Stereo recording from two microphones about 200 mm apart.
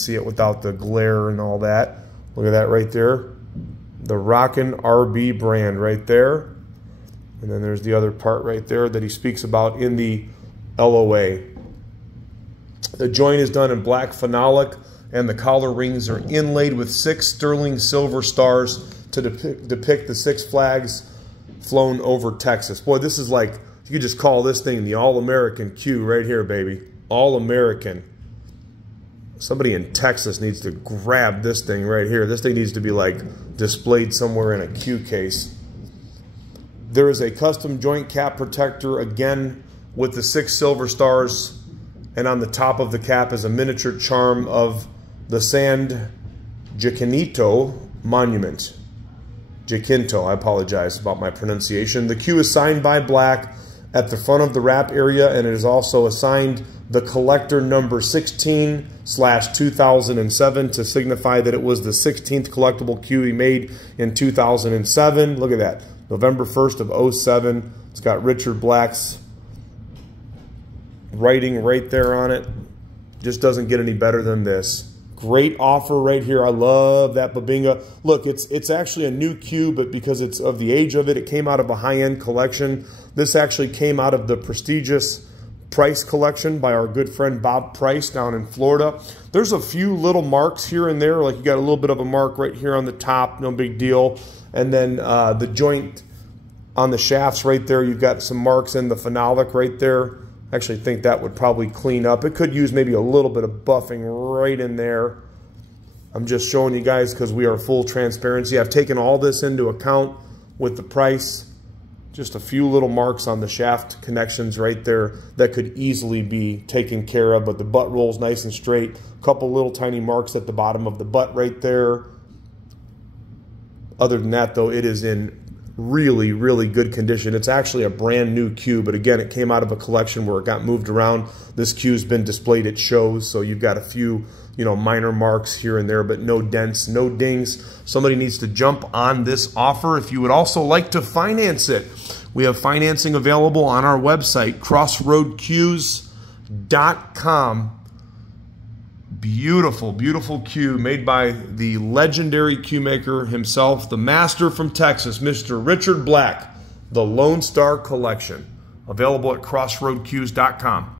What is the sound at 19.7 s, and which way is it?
A man's voice, 20° right (ahead or behind).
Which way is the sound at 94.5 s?
25° right (ahead or behind).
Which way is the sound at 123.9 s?
20° right (ahead or behind).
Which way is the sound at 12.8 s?
15° right (ahead or behind).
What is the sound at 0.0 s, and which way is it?
Speech, 15° right (ahead or behind).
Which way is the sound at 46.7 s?
20° right (ahead or behind).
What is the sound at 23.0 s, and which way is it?
A man's voice, 20° right (ahead or behind).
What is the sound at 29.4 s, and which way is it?
A man's voice, 20° right (ahead or behind).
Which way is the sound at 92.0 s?
5° right (ahead or behind).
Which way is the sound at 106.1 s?
15° right (ahead or behind).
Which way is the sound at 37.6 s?
20° right (ahead or behind).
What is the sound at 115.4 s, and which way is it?
Speech, 25° right (ahead or behind).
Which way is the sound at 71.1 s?
15° right (ahead or behind).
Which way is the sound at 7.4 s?
15° right (ahead or behind).